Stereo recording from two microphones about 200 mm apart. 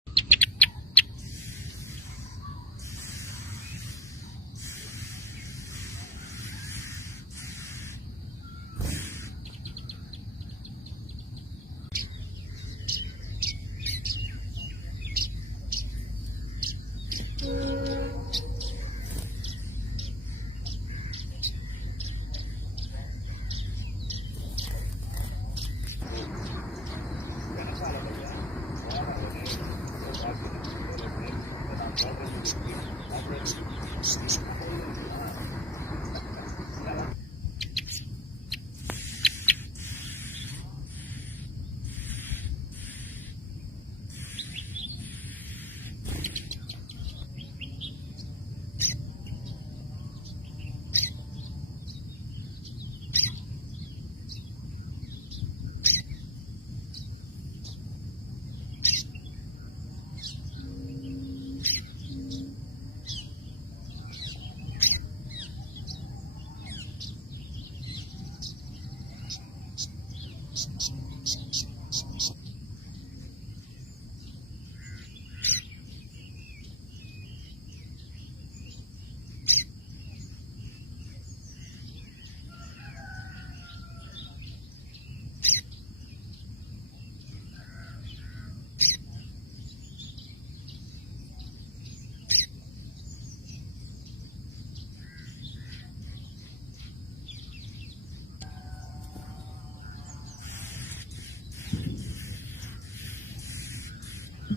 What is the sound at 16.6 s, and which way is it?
Squawk, 45° right (ahead or behind).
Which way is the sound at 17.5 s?
60° right (ahead or behind).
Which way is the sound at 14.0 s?
50° right (ahead or behind).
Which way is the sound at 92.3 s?
10° left (ahead or behind).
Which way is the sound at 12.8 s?
50° right (ahead or behind).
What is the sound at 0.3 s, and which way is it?
Bird, 5° left (ahead or behind).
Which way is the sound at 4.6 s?
15° left (ahead or behind).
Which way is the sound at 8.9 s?
10° left (ahead or behind).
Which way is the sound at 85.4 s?
10° left (ahead or behind).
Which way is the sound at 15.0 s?
50° right (ahead or behind).